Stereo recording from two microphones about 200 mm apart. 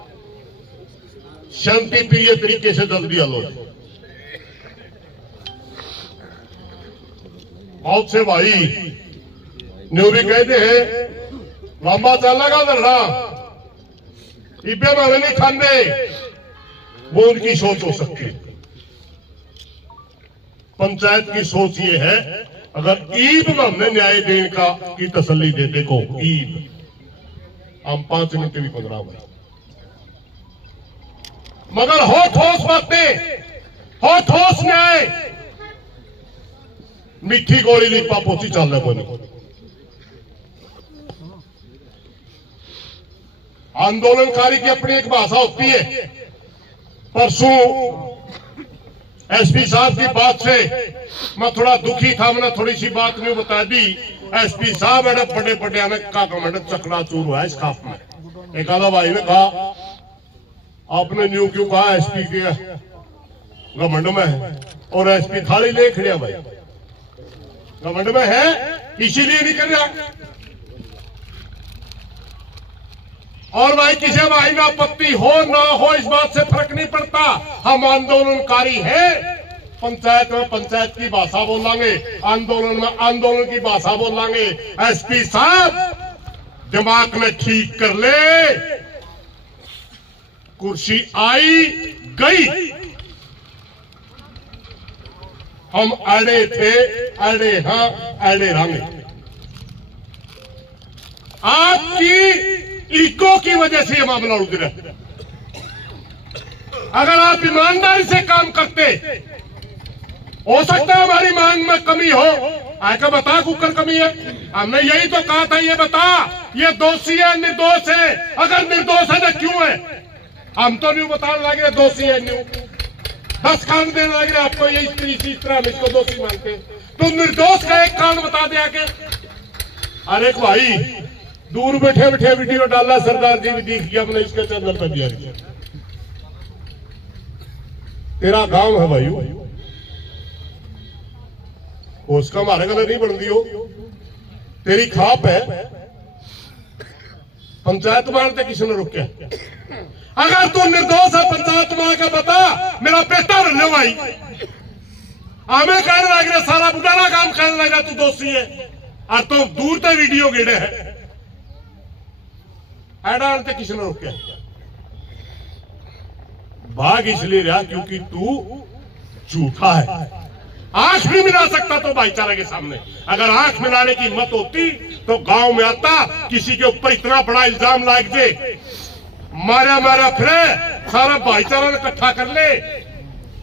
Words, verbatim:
शांति प्रिय तरीके से दस डियालोग। बहुत से भाई न्यूरी कहते हैं लंबा चलेगा धरना, इब्बे में नहीं खाने, वो उनकी सोच हो सकती है। पंचायत की सोच ये है, अगर ईद में हमने न्याय देने का की तसल्ली दे, देखो ईद हम पांच मिनट भी पंद्रह हुए, मगर हो ठोस बातें, हो ठोस न्याय, मिठी गोली लिपा पोची चल रहा कोई। आंदोलनकारी की अपनी एक भाषा होती है। परसों एसपी साहब की बात से मैं थोड़ा दुखी था, मैंने थोड़ी सी बात नहीं बता दी। एसपी साहब बड़े बड़े बड़े का कमेंट चकनाचूर हुआ है इस खाप में। एक आधा भाई ने कहा आपने न्यू क्यों कहा एसपी के घमंड में है, और एसपी थाली ले खड़िया भाई घमंड में है इसीलिए नहीं कर रहा। और भाई किसी भाई में आपत्ति हो ना हो इस बात से फर्क नहीं पड़ता, हम आंदोलनकारी हैं। पंचायत में पंचायत की भाषा बोलेंगे, आंदोलन में आंदोलन की भाषा बोलेंगे। एसपी साहब दिमाग में ठीक कर ले, कुर्सी आई गई, हम अड़े थे अड़े हाँ अड़े रहेंगे। आपकी इको की वजह से यह मामला उधर है। अगर आप ईमानदारी से काम करते, हो सकता है हमारी मांग में कमी हो, आकर बता कुकर कमी है। हमने यही तो कहा था, ये बता ये दोषी है निर्दोष है, अगर निर्दोष है तो क्यों है। हम तो न्यू बताने लगे दोषी है, न्यू दस कारण देने लगे आपको, ये इस तरह हम इसको दोषी मानते हैं, तो निर्दोष का एक कारण बता दे आके। अरे भाई दूर बैठे बैठे वीडियो डाला, सरदार जी भी दिख गया, हमने इसके चैनल पर दिया। तेरा गांव है भाई, उसका हमारे गले नहीं बन दी हो, तेरी खाप है। पंचायत मारते किसी ने रोका? अगर तू निर्दोष है पंचायत मार के बता, मेरा पेटा रखने भाई हमें कहने लग रहा, सारा बुढ़ाना काम कहने लगा तू दोषी है, और तो दूर तक वीडियो गिरे है ऐडालते किसी ने रोका? भाग इसलिए रहा क्योंकि तू झूठा है, आंख भी मिला सकता तो भाईचारे के सामने। अगर आंख मिलाने की हिम्मत होती तो गांव में आता, किसी के ऊपर इतना बड़ा इल्जाम लाग दे, मारा मारा फिरे, सारा भाईचारा इकट्ठा कर ले,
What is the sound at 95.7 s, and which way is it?
A man's voice, 20° left (ahead or behind).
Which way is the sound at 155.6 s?
15° left (ahead or behind).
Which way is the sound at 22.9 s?
20° left (ahead or behind).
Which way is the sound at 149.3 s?
60° left (ahead or behind).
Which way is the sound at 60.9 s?
20° left (ahead or behind).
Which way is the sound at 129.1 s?
60° left (ahead or behind).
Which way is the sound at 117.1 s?
5° left (ahead or behind).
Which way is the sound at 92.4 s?
25° left (ahead or behind).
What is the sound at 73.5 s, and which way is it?
A man's voice, 10° left (ahead or behind).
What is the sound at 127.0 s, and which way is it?
A man's voice, 20° left (ahead or behind).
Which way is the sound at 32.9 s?
25° left (ahead or behind).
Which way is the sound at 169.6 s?
15° left (ahead or behind).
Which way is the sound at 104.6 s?
25° left (ahead or behind).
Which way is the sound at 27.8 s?
20° left (ahead or behind).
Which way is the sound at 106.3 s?
65° left (ahead or behind).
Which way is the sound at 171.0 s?
15° left (ahead or behind).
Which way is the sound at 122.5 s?
55° left (ahead or behind).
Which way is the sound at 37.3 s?
20° left (ahead or behind).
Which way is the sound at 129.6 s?
60° left (ahead or behind).